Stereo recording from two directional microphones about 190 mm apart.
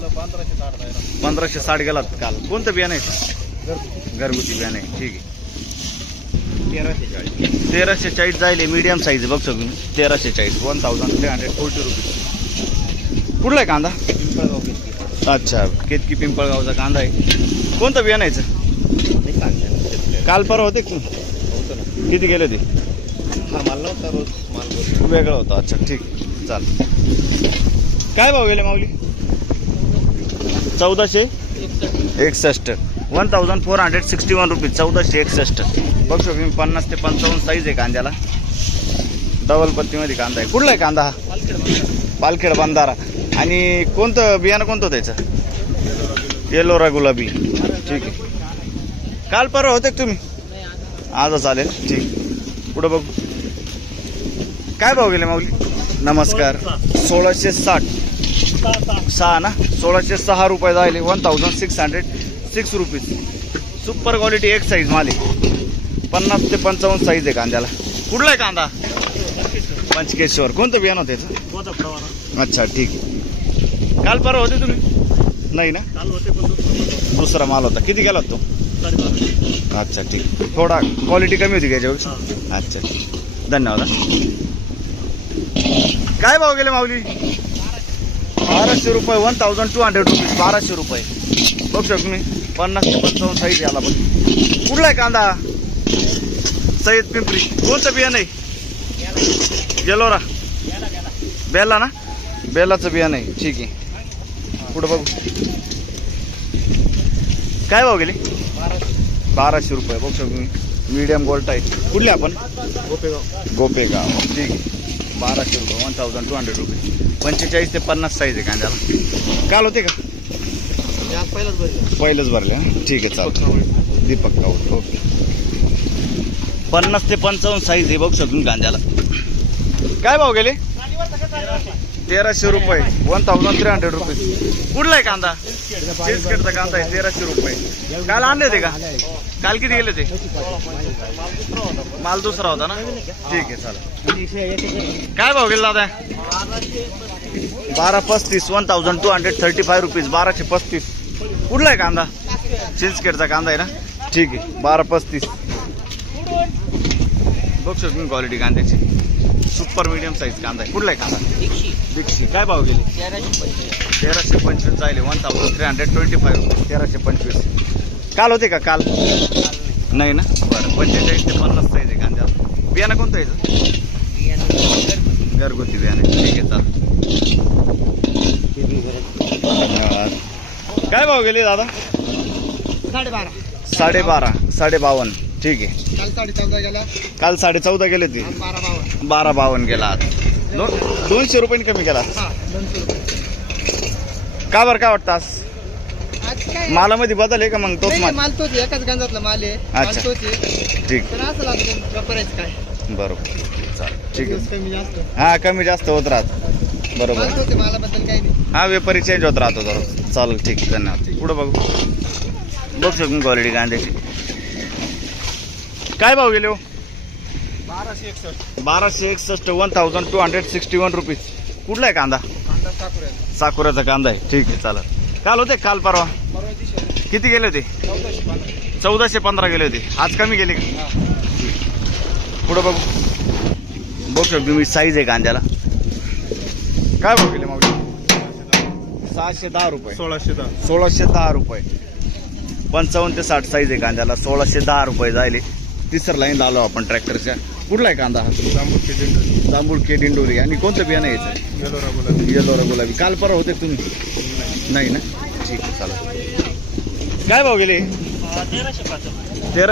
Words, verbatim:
पंधराशे साठ पंधराशे साठ गेलात काल. कोणतं बियाणं आहे? घरगुती बियाणं आहे. ठीक आहे. तेराशे चाळीस तेराशे चाळीस जाईल. मीडियम साईज बघ तुम्ही. तेराशे चाळीस one thousand three hundred forty rupees. कुठला आहे कांदा? पिंपळगाव केतकी. अच्छा, केतकी पिंपळगावचा कांदा आहे. कोणतं बियाणं यायचं? काल परवा होते की होतं ना. किती गेले ते? हा माल नव्हता, रोज माल वेगळा होता. अच्छा ठीक, चाल. काय भाव गेले माऊली? चौदाशे एकसष्ट one thousand four hundred sixty one rupees. चौदाशे एकसष्ट बघ शकतो मी. पन्नास ते पंचावन्न साईज आहे कांद्याला. डबल पत्तीमध्ये कांदा आहे. कुठला आहे कांदा हा? पालखेड बंधारा. आणि कोणतं बियाणं कोणतं त्याचं? येलोरा गुलाबी. ठीक आहे. काल परवा होते तुम्ही? आज चालेल. ठीक. पुढं बघू. काय भाव गेले माऊली? नमस्कार. सोळाशे साठ सहा ना. सोळाशे सहा रुपये जायले. One thousand six hundred six rupees. Super quality एक साईज माल आहे. पन्नास ते पंचावन्न साईज आहे कांद्याला. कुठला आहे कांदा? पंचकेश्वर. कोणतं बियाणं होतं त्याचं? अच्छा ठीक आहे. काल परवा होते तुम्ही? नाही ना, दुसरा माल होता. किती गेला तो? अच्छा ठीक. थोडा क्वालिटी कमी होती त्याच्यावर. अच्छा ठीक, धन्यवाद. काय भाव गेले माऊली? बाराशे रुपये. One thousand two hundred rupees. बाराशे रुपये बघू शकतो मी. पन्नास ते पंचावन्न साईज याला पण. कुठला आहे कांदा? सय्यद पिंपरी. कोणतं बियाणं आहे? येलोरा बेला ना. बेलाचं बियाणं आहे. ठीक आहे. पुढं बघू. काय भाव गेले? बाराशे रुपये बघू शकतो मी. मीडियम गोल्ट आहे. कुठले आपण? गोपेगाव. गोपेगाव. ठीक आहे. बाराशे रुपये. वन थाउजंड टू हंड्रेड रुपये. पंचेचाळीस ते पन्नास साईज आहे कांद्याला. काल होते का? पहिलंच भरले. पहिलंच भरले. ठीक आहे, चालतं. दीपक कावत. ओके. पन्नास ते पंचावन्न साईज आहे बघू शकतो कांद्याला. काय भाव गेले? तेराशे रुपये. One thousand three hundred rupees. कुठला आहे कांदा? चिल्सखेडचा कांदा आहे. तेराशे रुपये. काल आणले ते का? काल किती गेले ते? माल दुसरा होता ना. ठीक आहे, चालेल. काय भाव गेला दादा? बारा पस्तीस. One thousand two hundred thirty five rupees. बाराशे पस्तीस. कुठला आहे कांदा? चिल्सखेडचा कांदा आहे ना. ठीक आहे. बारा पस्तीस बघ शकतो क्वालिटी कांद्याची. सुपर मीडियम साईज कांदा आहे. कुठला आहे कांदा? दीक्षी. काय भाव गेले? तेराशे पंचवीस जायले. One thousand three hundred twenty five rupees. तेराशे पंचवीस. काल होते का? काल नाही ना. बरं. पंचेचाळीस ते पन्नास साईज आहे कांद्याला. बियाणं कोणतं आहे? घरगुती बियाणं. ठीक आहे, चालेल. काय भाव गेले दादा? साडेबारा. साडेबारा साडे बावन्न. ठीक आहे. काल साडे चौदा गेले ते. बारा बावन्न गेला. दोनशे रुपये कमी केला का बरं? काय वाटतं आज मालामध्ये बदल आहे का? मग तोच माल तोच एकाच गंजातला माल आहे. अच्छा ठीक. काय बरोबर. चालेल. ठीक आहे. कमी जास्त. हा कमी जास्त होत राहत. बरोबर. मालाबद्दल काही नाही. हा व्यापारी चेंज होत राहतो दररोज. चालेल ठीक. धन्यवाद. पुढे बघू. बघ शकून क्वालिटी कांद्याची. काय भाव गेले हो? बाराशे एकसष्ट. बाराशे एकसष्ट. One thousand two hundred sixty one rupees. कुठला आहे कांदा? साकुऱ्याचा कांदा आहे. ठीक आहे, चालेल. काल होते? काल परवा किती गेले होते? चौदाशे पंधरा गेले होते. आज कमी गेले का? पुढे बघू. बघू शकतो मी. साईज आहे कांद्याला. काय भाव गेले माऊली? सहाशे दहा रुपये. सोळाशे दहा. सोळाशे दहा रुपये. पंचावन्न ते साठ साईज आहे कांद्याला. सोळाशे दहा रुपये जायले. तिसर लाईन आलो आपण ट्रॅक्टरच्या. कुठला आहे कांदा हा? जांभूळ के दिंडोरी. जांभूळ के दिंडोरी. आणि कोणतं बियाणं यायचं? येलोरा गुलाबी. येलोरा गुलाबी. काल परवा होते तुम्ही? नाही ना. ठीक आहे, चालेल. काय भाव गेले? तेराशे पाच. तेरा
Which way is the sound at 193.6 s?
50° left (ahead or behind).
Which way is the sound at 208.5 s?
5° left (ahead or behind).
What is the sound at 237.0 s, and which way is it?
Speech, centre (ahead or behind).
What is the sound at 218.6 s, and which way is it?
Speech, 40° left (ahead or behind).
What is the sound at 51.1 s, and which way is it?
Speech, 10° left (ahead or behind).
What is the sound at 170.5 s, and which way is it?
Speech, 20° right (ahead or behind).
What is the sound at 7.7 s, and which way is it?
Speech, 5° left (ahead or behind).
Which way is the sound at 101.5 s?
10° left (ahead or behind).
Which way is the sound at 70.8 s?
50° left (ahead or behind).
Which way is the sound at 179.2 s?
35° left (ahead or behind).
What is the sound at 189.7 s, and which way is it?
Speech, centre (ahead or behind).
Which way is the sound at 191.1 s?
50° left (ahead or behind).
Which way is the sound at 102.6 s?
Centre (ahead or behind).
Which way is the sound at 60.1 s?
Centre (ahead or behind).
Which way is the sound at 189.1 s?
30° left (ahead or behind).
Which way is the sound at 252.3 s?
50° right (ahead or behind).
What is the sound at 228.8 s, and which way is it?
Speech, 10° left (ahead or behind).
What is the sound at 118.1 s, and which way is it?
Speech, 5° left (ahead or behind).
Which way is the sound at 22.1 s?
30° left (ahead or behind).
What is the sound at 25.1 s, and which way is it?
Speech, 30° left (ahead or behind).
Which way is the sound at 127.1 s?
30° left (ahead or behind).